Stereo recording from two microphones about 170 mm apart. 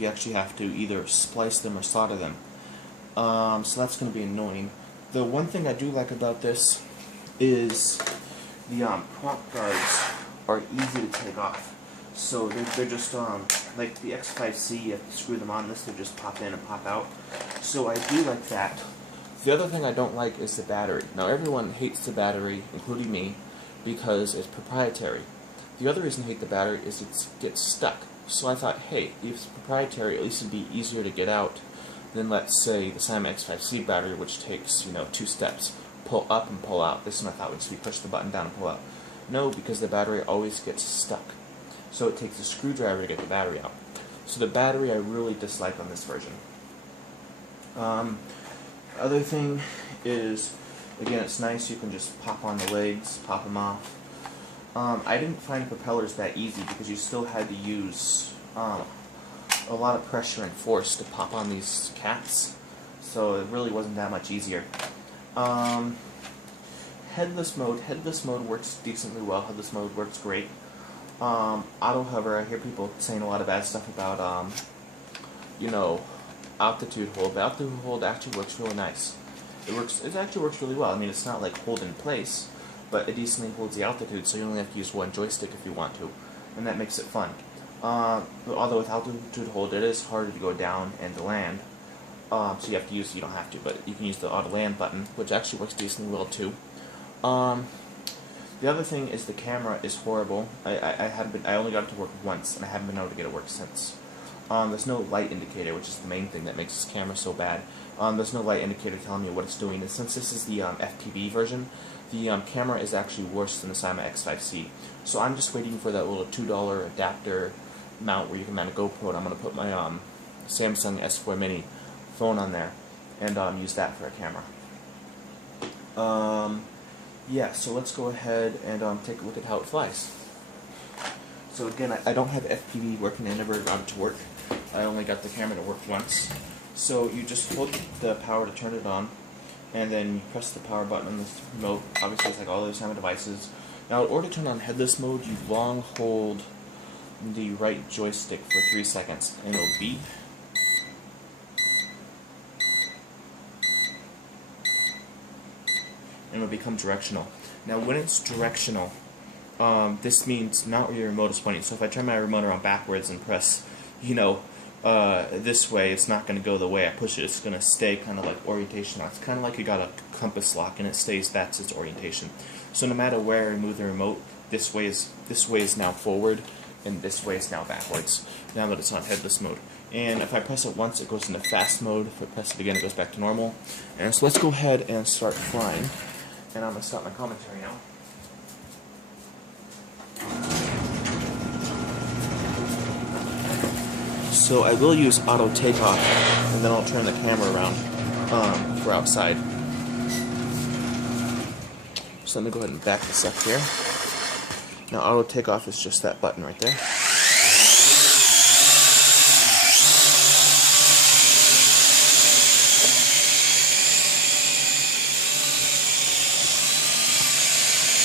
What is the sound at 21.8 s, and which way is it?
Speech, 30° left (ahead or behind).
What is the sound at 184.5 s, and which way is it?
Speech, 35° left (ahead or behind).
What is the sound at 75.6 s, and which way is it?
Speech, 25° left (ahead or behind).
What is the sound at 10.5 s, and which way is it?
Speech, 15° left (ahead or behind).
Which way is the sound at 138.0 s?
40° left (ahead or behind).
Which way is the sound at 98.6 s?
25° left (ahead or behind).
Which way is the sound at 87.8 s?
25° left (ahead or behind).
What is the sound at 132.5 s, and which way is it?
Speech, 40° left (ahead or behind).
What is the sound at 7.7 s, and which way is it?
Speech, 20° left (ahead or behind).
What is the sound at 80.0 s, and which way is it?
Speech, 25° left (ahead or behind).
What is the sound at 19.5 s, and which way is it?
Speech, 30° left (ahead or behind).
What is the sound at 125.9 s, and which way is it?
Speech, 20° left (ahead or behind).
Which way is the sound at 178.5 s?
55° left (ahead or behind).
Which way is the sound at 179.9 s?
50° left (ahead or behind).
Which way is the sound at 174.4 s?
55° left (ahead or behind).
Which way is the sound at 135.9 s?
50° left (ahead or behind).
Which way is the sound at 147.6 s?
35° left (ahead or behind).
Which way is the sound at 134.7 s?
55° left (ahead or behind).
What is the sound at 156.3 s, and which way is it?
Speech, 55° left (ahead or behind).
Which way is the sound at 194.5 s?
45° left (ahead or behind).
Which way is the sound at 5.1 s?
45° left (ahead or behind).